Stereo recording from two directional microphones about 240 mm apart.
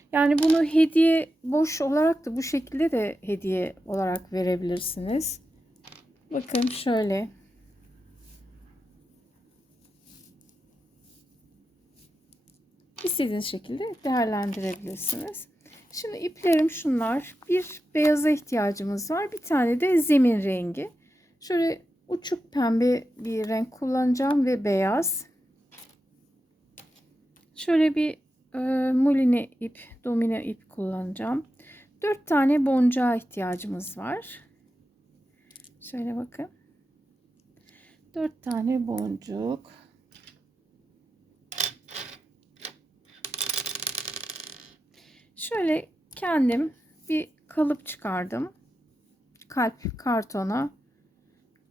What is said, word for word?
Yani bunu hediye boş olarak da bu şekilde de hediye olarak verebilirsiniz. Bakın şöyle. İstediğiniz şekilde değerlendirebilirsiniz. Şimdi iplerim şunlar. Bir beyaza ihtiyacımız var. Bir tane de zemin rengi. Şöyle uçuk pembe bir renk kullanacağım ve beyaz. Şöyle bir e, muline ip, domine ip kullanacağım. dört tane boncuğa ihtiyacımız var. Şöyle bakın. dört tane boncuk. Şöyle kendim bir kalıp çıkardım. Kalp kartona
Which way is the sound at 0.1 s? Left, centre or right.
Centre.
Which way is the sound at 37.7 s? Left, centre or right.
Centre.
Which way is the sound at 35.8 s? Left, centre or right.
Centre.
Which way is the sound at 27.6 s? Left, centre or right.
Centre.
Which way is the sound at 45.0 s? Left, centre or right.
Centre.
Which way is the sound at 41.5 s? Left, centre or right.
Right.